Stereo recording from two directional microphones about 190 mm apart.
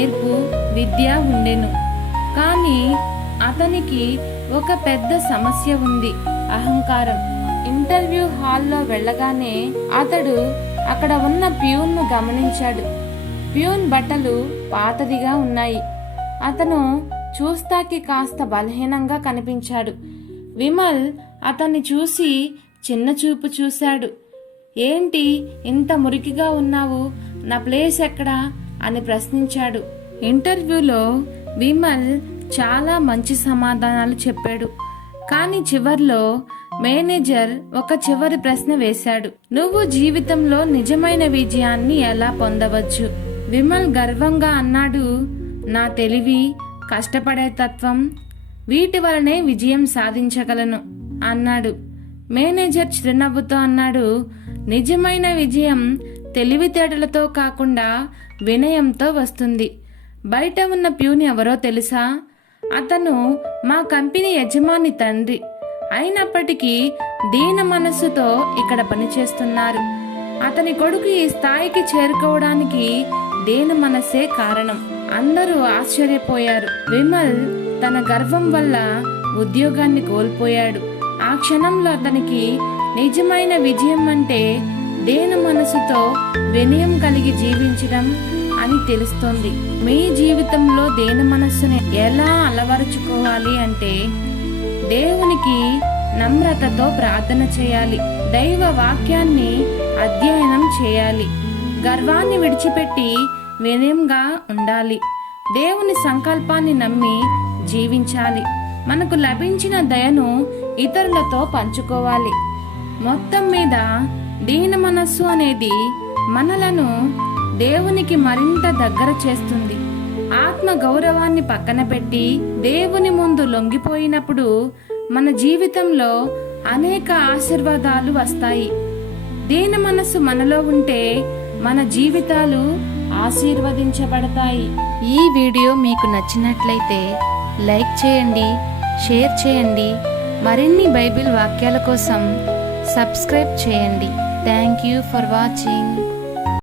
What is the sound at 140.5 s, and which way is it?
Speech, 60° right (ahead or behind).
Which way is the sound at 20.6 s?
25° left (ahead or behind).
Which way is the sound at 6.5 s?
30° left (ahead or behind).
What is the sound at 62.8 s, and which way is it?
Speech, 55° left (ahead or behind).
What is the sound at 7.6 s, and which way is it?
Speech, 20° left (ahead or behind).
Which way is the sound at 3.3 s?
45° left (ahead or behind).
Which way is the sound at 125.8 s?
55° left (ahead or behind).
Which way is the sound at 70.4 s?
55° left (ahead or behind).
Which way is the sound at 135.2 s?
55° right (ahead or behind).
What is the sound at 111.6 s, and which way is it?
Speech, 15° left (ahead or behind).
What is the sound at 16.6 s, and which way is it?
Speech, 15° left (ahead or behind).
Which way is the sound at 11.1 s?
20° left (ahead or behind).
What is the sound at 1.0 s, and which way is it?
Speech, 50° left (ahead or behind).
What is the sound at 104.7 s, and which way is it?
Speech, 50° left (ahead or behind).